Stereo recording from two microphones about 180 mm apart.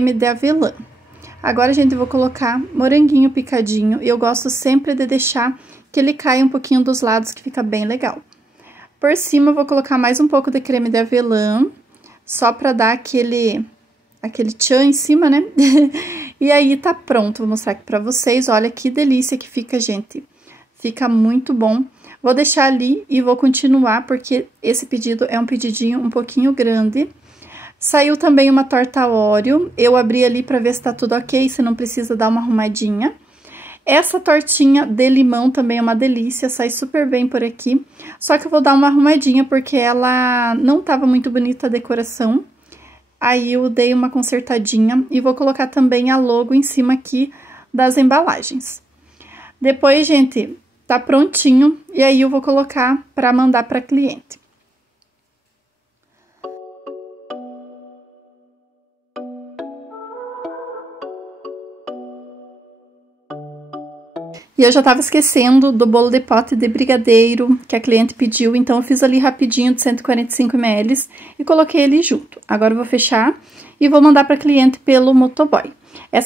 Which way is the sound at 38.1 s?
10° right (ahead or behind).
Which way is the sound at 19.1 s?
15° right (ahead or behind).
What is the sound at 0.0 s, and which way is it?
Speech, 15° right (ahead or behind).